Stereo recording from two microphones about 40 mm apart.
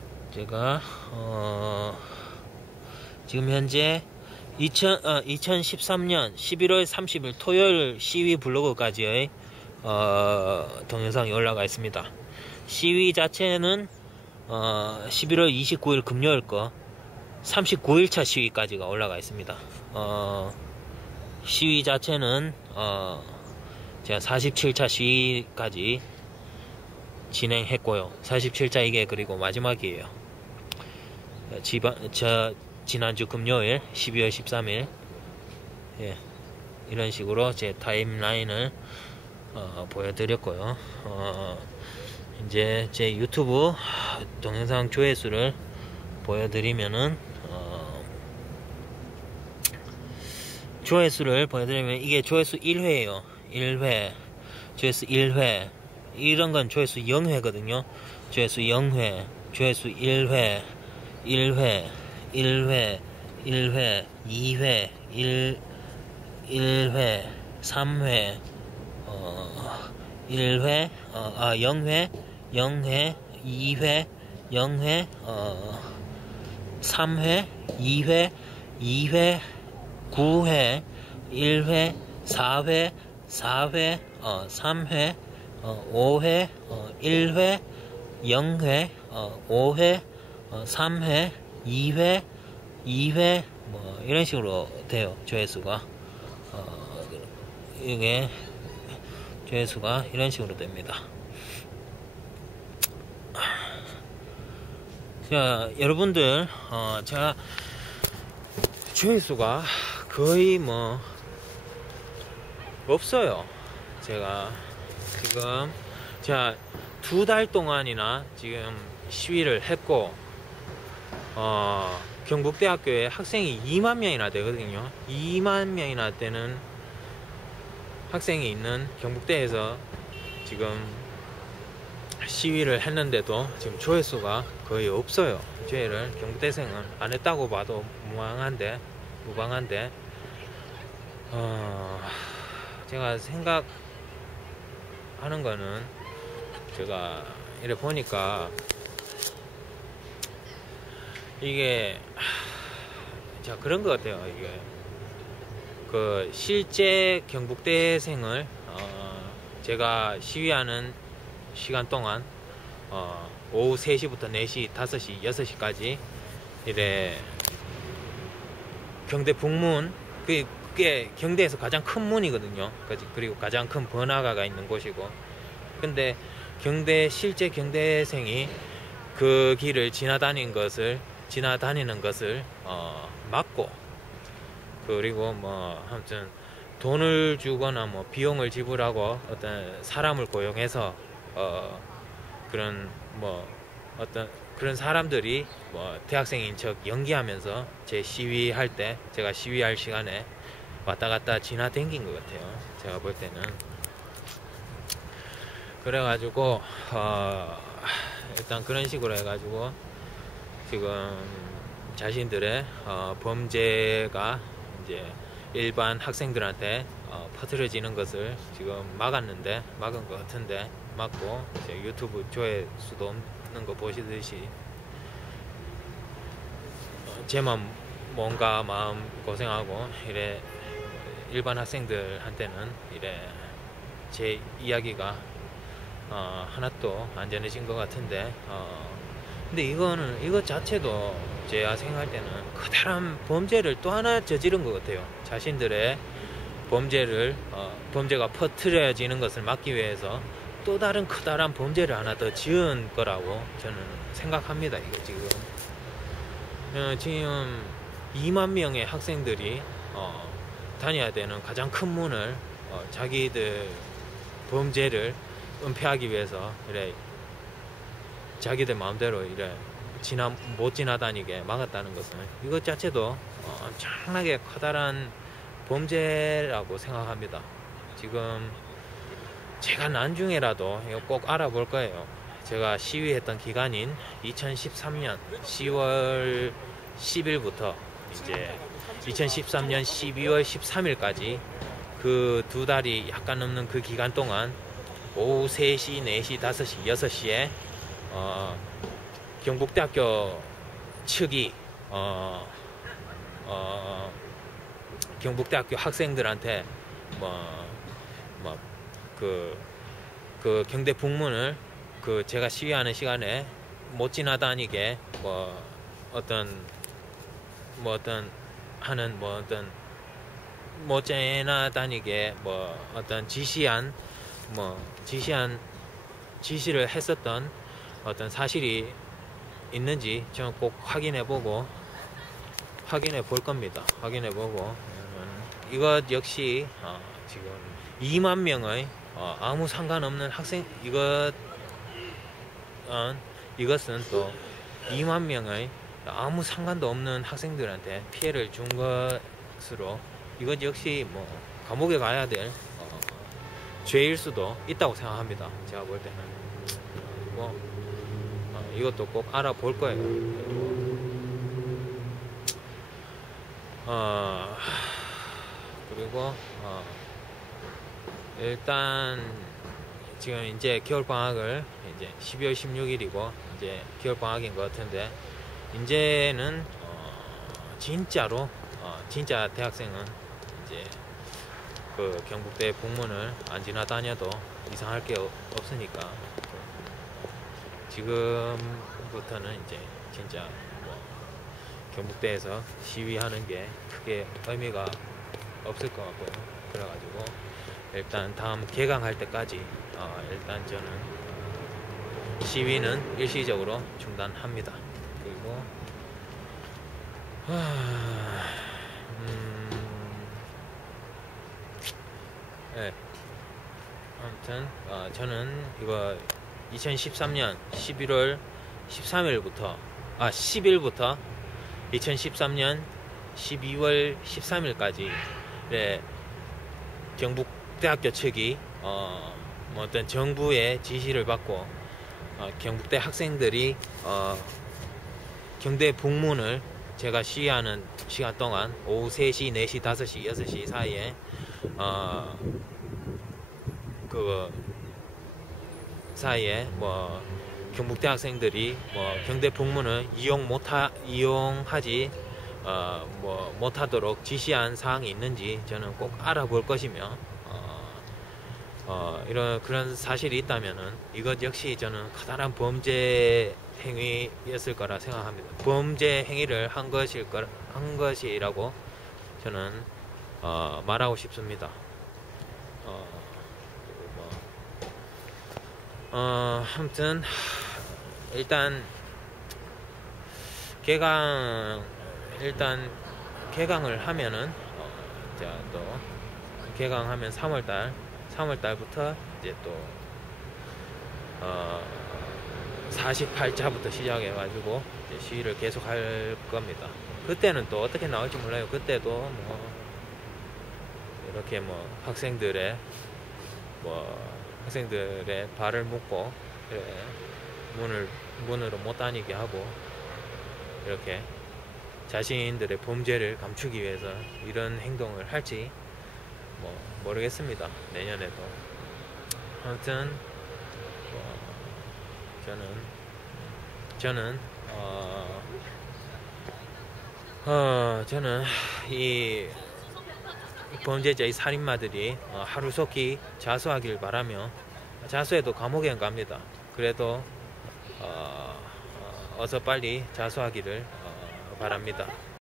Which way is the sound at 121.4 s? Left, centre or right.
Centre.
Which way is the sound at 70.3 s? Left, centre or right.
Centre.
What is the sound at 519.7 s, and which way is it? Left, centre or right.
Speech, centre.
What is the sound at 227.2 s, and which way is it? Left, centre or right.
A man's voice, centre.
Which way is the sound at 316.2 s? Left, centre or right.
Centre.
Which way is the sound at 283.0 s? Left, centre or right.
Centre.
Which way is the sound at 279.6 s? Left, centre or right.
Centre.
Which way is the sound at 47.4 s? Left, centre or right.
Centre.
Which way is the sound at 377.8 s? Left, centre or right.
Centre.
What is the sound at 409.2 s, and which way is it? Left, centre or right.
Music, left.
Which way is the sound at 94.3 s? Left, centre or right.
Centre.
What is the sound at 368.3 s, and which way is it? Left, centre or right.
Speech, centre.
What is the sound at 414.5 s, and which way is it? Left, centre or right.
Speech, centre.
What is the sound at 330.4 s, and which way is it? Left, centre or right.
Speech, centre.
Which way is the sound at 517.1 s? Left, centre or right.
Centre.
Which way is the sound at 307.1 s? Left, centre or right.
Centre.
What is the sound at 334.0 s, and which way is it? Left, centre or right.
Speech, centre.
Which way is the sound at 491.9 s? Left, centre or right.
Left.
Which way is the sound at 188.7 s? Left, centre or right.
Centre.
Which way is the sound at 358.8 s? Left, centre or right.
Centre.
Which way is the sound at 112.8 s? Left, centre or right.
Centre.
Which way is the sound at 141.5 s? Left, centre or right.
Centre.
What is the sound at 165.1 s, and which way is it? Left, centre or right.
A man's voice, centre.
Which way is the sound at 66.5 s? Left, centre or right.
Centre.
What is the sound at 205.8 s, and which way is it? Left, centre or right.
Speech, centre.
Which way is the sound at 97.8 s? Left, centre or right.
Centre.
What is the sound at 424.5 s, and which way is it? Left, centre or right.
A man's voice, centre.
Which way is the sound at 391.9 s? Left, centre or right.
Centre.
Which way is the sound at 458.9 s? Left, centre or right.
Centre.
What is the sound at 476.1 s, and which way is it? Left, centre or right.
Speech, centre.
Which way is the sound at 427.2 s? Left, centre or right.
Centre.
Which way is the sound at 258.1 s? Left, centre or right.
Centre.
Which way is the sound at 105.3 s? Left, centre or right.
Centre.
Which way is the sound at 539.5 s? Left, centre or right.
Centre.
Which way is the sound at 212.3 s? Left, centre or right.
Centre.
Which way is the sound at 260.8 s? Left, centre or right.
Centre.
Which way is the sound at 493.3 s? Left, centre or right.
Centre.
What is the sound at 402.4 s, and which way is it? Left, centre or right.
Speech, centre.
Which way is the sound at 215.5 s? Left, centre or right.
Centre.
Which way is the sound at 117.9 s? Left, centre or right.
Centre.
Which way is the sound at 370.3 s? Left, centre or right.
Centre.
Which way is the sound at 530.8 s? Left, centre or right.
Centre.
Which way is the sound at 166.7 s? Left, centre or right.
Centre.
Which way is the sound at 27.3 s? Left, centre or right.
Centre.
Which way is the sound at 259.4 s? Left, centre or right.
Centre.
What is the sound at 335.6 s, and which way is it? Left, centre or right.
Speech, centre.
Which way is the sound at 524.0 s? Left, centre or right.
Centre.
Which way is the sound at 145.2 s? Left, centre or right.
Centre.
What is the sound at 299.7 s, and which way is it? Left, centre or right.
Speech, centre.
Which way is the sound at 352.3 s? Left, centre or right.
Left.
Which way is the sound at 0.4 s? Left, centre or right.
Centre.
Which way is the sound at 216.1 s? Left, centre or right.
Centre.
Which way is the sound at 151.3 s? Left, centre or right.
Centre.